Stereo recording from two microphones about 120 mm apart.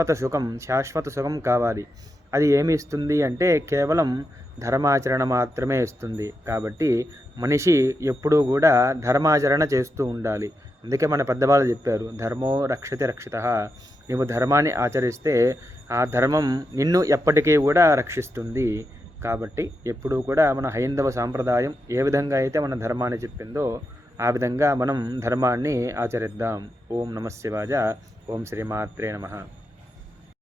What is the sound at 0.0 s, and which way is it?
Speech, 25° right (ahead or behind).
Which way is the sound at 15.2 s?
25° right (ahead or behind).